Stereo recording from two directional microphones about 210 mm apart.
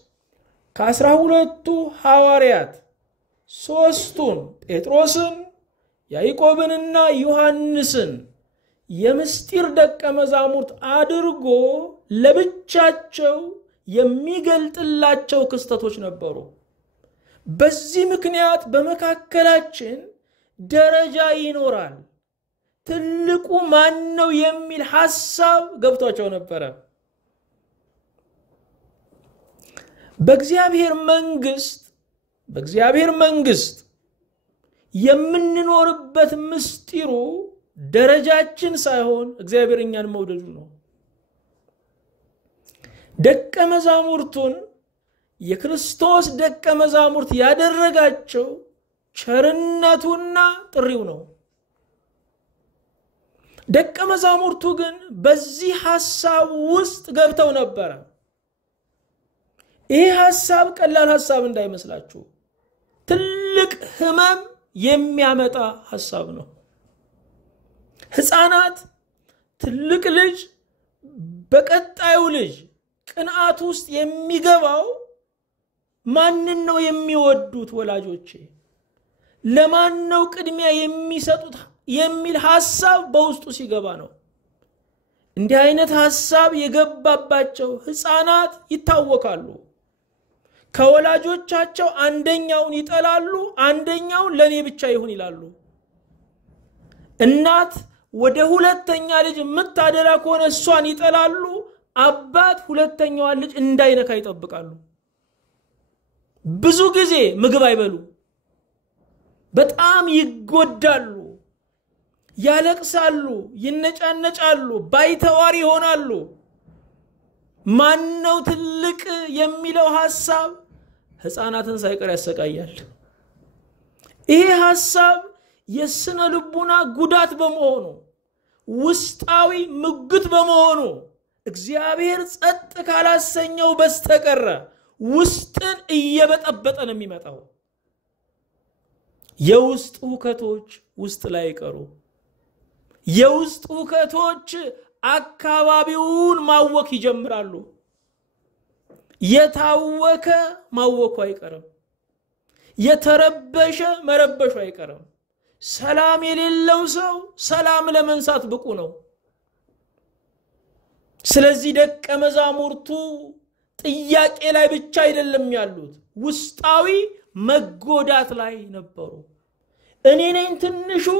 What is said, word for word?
ከአስራ ሁለቱ ሐዋርያት ሶስቱን ጴጥሮስን ያዕቆብንና ዮሐንስን የምስጢር ደቀ መዛሙርት አድርጎ ለብቻቸው የሚገልጥላቸው ክስተቶች ነበሩ። በዚህ ምክንያት በመካከላችን ደረጃ ይኖራል። ትልቁ ማን ነው የሚል ሐሳብ ገብቷቸው ነበር። በእግዚአብሔር መንግስት በእግዚአብሔር መንግስት የምንኖርበት ምስጢሩ ደረጃችን ሳይሆን እግዚአብሔር እኛን መውደዱ ነው። ደቀ መዛሙርቱን የክርስቶስ ደቀ መዛሙርት ያደረጋቸው ቸርነቱና ጥሪው ነው። ደቀ መዛሙርቱ ግን በዚህ ሐሳብ ውስጥ ገብተው ነበር። ይህ ሐሳብ ቀላል ሐሳብ እንዳይመስላችሁ ትልቅ ህመም የሚያመጣ ሐሳብ ነው። ሕፃናት ትልቅ ልጅ በቀጣዩ ልጅ ቅንዓት ውስጥ የሚገባው ማንን ነው የሚወዱት ወላጆቼ ለማን ነው ቅድሚያ የሚሰጡት የሚል ሐሳብ በውስጡ ሲገባ ነው። እንዲህ አይነት ሐሳብ የገባባቸው ሕፃናት ይታወቃሉ። ከወላጆቻቸው አንደኛውን ይጠላሉ፣ አንደኛውን ለኔ ብቻ ይሁን ይላሉ። እናት ወደ ሁለተኛ ልጅ መታደራ ከሆነ እሷን ይጠላሉ፣ አባት ሁለተኛዋን ልጅ እንዳይነካ ይጠብቃሉ። ብዙ ጊዜ ምግብ አይበሉ፣ በጣም ይጎዳሉ፣ ያለቅሳሉ፣ ይነጫነጫሉ፣ ባይተዋር ይሆናሉ። ማን ነው ትልቅ የሚለው ሐሳብ ሕፃናትን ሳይቀር ያሰቃያል። ይሄ ሐሳብ የስነ ልቡና ጉዳት በመሆኑ ውስጣዊ ምግት በመሆኑ እግዚአብሔር ጸጥ ካላሰኘው በስተቀር ውስጥን እየበጠበጠ ነው የሚመጣው። የውስጥ ሁከቶች ውስጥ ላይ ይቀሩ። የውስጥ ሁከቶች አካባቢውን ማወክ ይጀምራሉ። የታወከ ማወኩ አይቀርም። የተረበሸ መረበሹ አይቀርም። ሰላም የሌለው ሰው ሰላም ለመንሳት ብቁ ነው። ስለዚህ ደቀ መዛሙርቱ ጥያቄ ላይ ብቻ አይደለም ያሉት፣ ውስጣዊ መጎዳት ላይ ነበሩ። እኔ ነኝ ትንሹ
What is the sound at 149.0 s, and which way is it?
A woman's voice, 40° right (ahead or behind).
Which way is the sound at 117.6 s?
40° right (ahead or behind).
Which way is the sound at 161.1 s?
35° right (ahead or behind).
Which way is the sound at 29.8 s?
40° right (ahead or behind).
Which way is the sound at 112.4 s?
45° right (ahead or behind).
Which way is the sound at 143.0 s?
40° right (ahead or behind).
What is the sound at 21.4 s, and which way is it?
Speech, 40° right (ahead or behind).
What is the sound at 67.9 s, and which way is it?
A woman's voice, 40° right (ahead or behind).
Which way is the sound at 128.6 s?
35° right (ahead or behind).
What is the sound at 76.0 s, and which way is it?
Speech, 40° right (ahead or behind).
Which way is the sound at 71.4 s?
45° right (ahead or behind).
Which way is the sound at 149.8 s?
40° right (ahead or behind).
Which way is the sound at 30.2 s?
40° right (ahead or behind).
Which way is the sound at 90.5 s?
40° right (ahead or behind).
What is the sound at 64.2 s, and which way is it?
Speech, 40° right (ahead or behind).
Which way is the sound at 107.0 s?
40° right (ahead or behind).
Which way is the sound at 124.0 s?
40° right (ahead or behind).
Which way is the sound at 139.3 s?
40° right (ahead or behind).